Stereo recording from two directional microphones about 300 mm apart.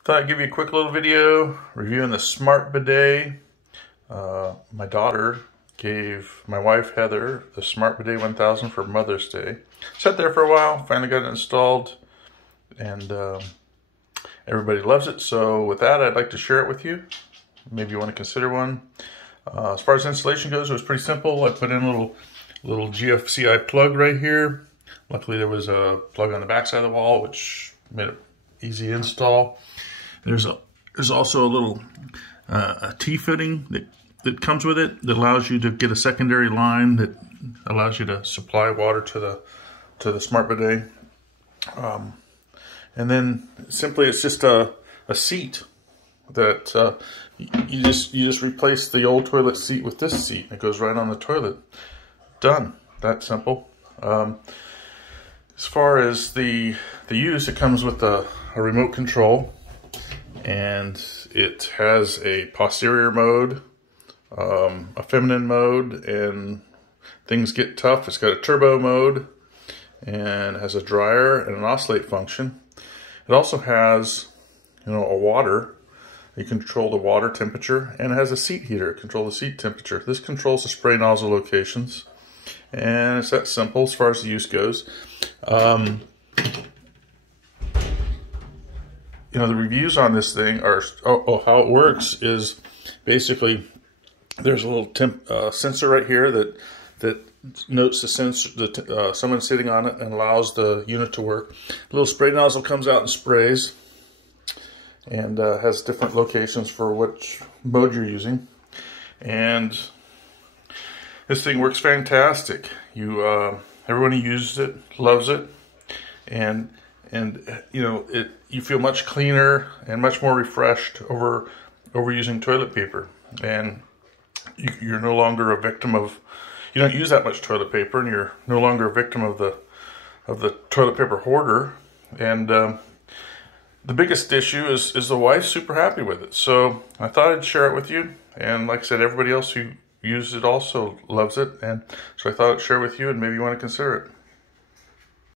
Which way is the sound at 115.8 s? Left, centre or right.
Centre.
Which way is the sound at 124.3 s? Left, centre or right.
Centre.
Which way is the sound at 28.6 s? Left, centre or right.
Centre.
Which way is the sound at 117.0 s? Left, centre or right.
Centre.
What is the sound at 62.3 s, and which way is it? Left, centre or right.
Speech, centre.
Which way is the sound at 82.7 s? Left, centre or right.
Centre.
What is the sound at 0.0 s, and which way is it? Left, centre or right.
Speech, centre.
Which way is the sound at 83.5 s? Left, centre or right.
Centre.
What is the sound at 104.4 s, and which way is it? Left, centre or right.
Speech, centre.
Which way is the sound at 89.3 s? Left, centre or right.
Centre.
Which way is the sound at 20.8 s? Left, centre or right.
Centre.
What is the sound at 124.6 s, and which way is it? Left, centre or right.
Speech, centre.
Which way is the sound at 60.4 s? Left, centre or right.
Centre.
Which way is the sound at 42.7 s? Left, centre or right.
Centre.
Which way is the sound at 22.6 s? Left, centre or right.
Centre.